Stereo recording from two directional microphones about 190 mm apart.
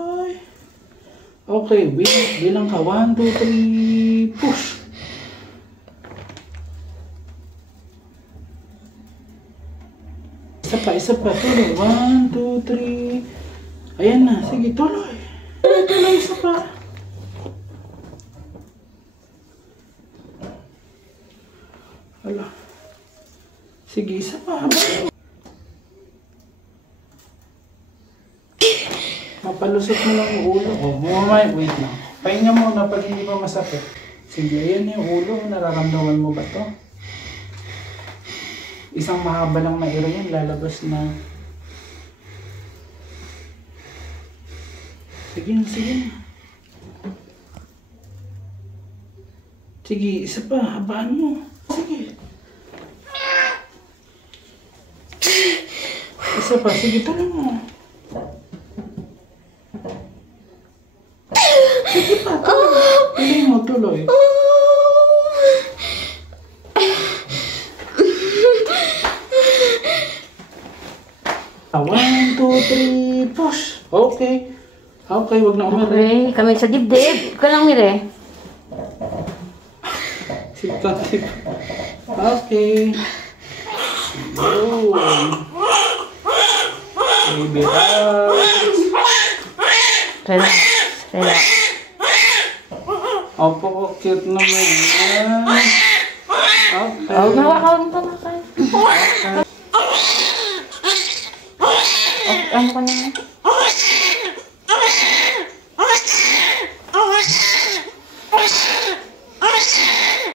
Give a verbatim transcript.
Okay, bilang ka. one, two, three, push. Isa pa, isa pa. Tuloy. one, two, three. Ayan na. Sige, tuloy. Tuloy, tuloy. Isa pa. Hala. Sige, isa pa. Mapalusot mo lang yung ulo. O, mamay, wait lang. Pahinga muna pag hindi pa masakit. Sige, ayan yung ulo. Nararamdaman mo ba to? Isang mahaba lang na iro yan. Lalabas na. Sige na, sige na. Sige, isa pa. Habaan mo. Sige. Isa pa. Sige, tuloy mo. Sige pa, tuloy. Tuloy mo, tuloy. one, two, three, push. Okay. Okay, wag na umire. Okay, kami sa dibdib. Ikaw lang umire. Sita, sita. Okay. Oh. Baby, relax. Relax. Opo, cute naman. Okay. Oh, nawakaw rin pa na kayo. Okay. Ano ka naman?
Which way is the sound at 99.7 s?
25° right (ahead or behind).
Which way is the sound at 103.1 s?
30° right (ahead or behind).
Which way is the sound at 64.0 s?
50° right (ahead or behind).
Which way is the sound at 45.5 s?
Centre (ahead or behind).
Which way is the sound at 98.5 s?
50° right (ahead or behind).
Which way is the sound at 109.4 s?
20° right (ahead or behind).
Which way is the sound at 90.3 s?
10° right (ahead or behind).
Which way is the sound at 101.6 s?
25° right (ahead or behind).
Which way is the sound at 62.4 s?
50° right (ahead or behind).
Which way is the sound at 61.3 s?
45° right (ahead or behind).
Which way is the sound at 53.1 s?
45° right (ahead or behind).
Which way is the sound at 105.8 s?
20° right (ahead or behind).